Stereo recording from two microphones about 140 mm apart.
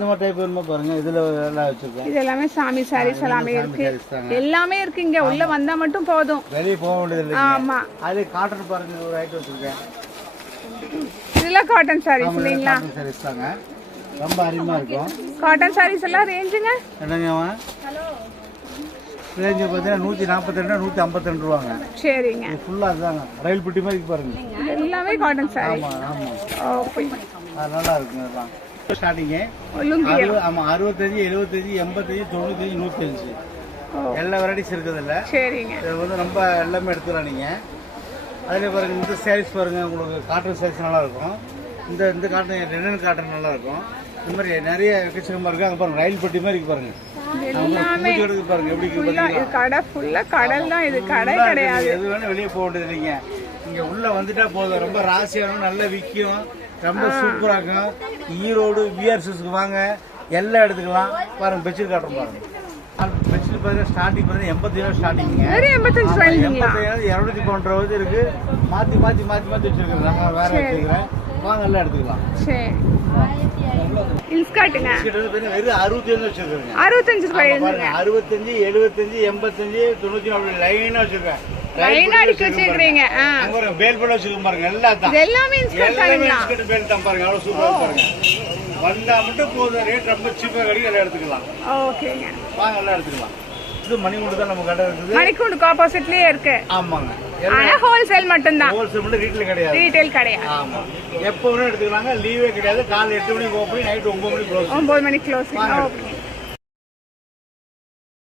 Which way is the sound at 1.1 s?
5° left (ahead or behind).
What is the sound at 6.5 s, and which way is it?
Speech, 40° right (ahead or behind).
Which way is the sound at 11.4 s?
Centre (ahead or behind).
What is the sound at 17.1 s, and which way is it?
Speech, centre (ahead or behind).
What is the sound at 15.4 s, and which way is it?
Speech, 15° right (ahead or behind).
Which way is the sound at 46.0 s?
65° right (ahead or behind).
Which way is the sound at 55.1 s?
90° right.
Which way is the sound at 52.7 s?
15° right (ahead or behind).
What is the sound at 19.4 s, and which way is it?
Speech, 20° right (ahead or behind).